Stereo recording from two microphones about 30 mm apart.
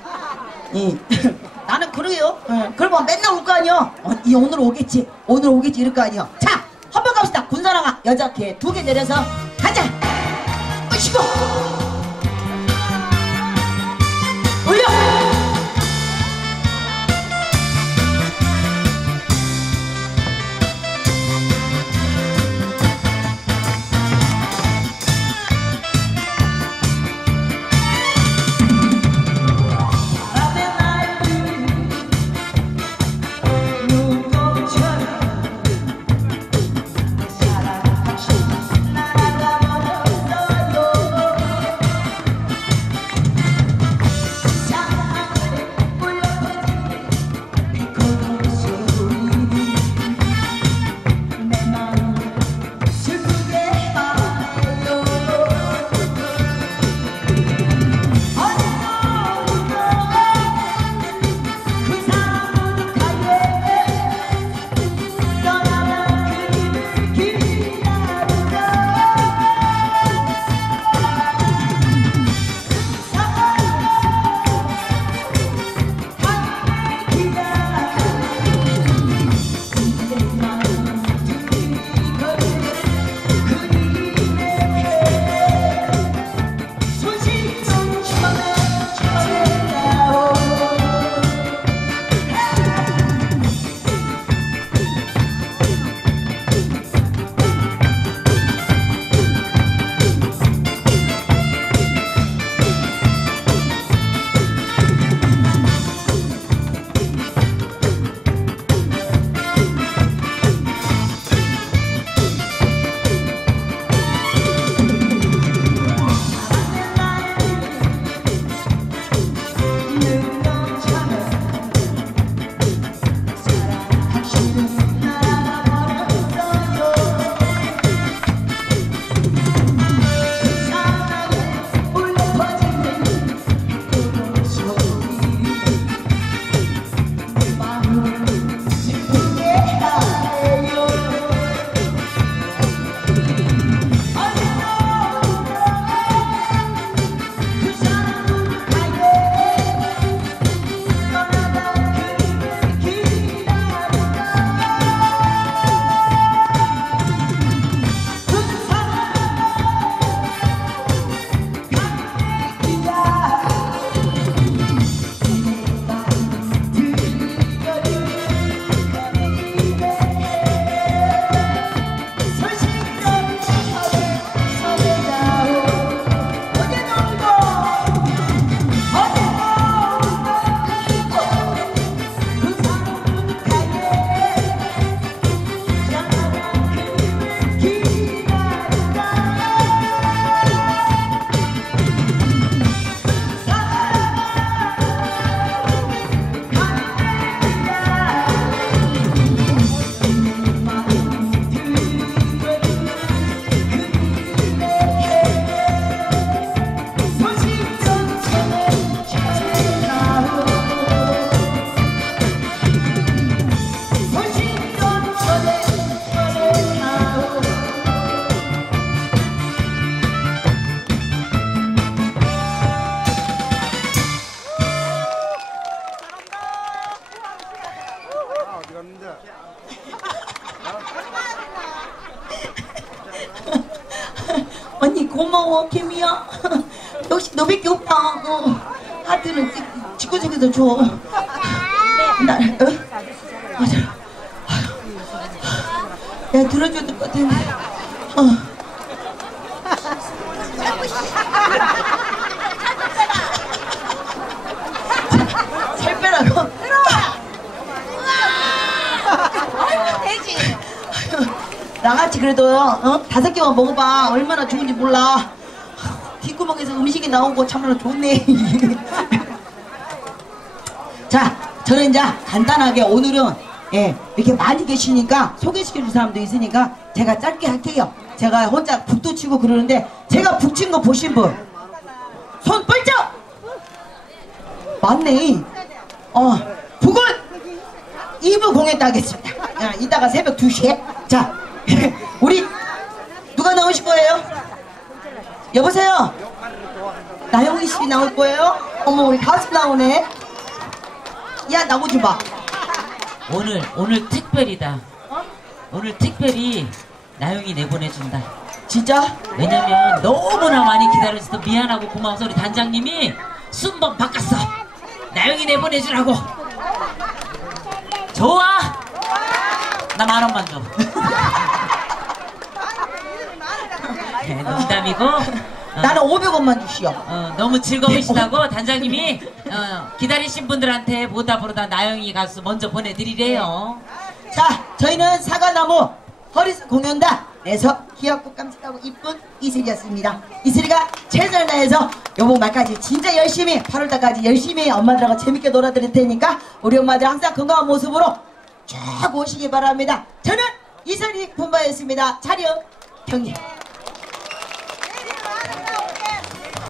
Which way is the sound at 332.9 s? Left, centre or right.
Centre.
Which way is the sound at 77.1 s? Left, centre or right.
Centre.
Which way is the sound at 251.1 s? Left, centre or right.
Centre.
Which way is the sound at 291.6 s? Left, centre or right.
Centre.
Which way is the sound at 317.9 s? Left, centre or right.
Centre.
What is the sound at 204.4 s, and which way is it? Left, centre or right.
Music, centre.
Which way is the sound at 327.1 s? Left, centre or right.
Centre.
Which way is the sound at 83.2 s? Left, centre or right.
Centre.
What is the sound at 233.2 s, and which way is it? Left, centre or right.
Chuckle, centre.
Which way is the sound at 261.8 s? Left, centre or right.
Centre.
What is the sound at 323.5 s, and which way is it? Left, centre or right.
Chatter, centre.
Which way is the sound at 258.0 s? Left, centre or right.
Centre.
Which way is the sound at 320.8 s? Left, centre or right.
Centre.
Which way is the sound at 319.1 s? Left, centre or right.
Centre.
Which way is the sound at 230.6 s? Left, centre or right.
Centre.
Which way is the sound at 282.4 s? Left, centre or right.
Centre.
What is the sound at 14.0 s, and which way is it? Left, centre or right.
Music, centre.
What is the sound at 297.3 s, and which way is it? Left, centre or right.
A man's voice, centre.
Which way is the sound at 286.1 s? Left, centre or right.
Centre.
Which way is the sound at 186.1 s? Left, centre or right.
Centre.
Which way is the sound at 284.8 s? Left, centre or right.
Centre.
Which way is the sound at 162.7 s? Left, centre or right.
Centre.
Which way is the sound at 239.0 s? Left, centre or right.
Centre.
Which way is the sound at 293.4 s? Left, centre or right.
Centre.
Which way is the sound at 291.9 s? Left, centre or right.
Centre.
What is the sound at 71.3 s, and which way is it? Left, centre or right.
Music, centre.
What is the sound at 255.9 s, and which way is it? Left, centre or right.
Chatter, centre.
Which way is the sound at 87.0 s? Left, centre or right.
Centre.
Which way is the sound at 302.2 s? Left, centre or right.
Left.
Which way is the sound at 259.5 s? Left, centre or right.
Centre.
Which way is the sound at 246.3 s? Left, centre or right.
Centre.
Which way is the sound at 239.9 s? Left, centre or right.
Centre.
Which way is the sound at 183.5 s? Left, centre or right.
Centre.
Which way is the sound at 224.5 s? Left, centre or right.
Centre.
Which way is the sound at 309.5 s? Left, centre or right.
Centre.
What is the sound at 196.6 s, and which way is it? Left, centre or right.
Music, left.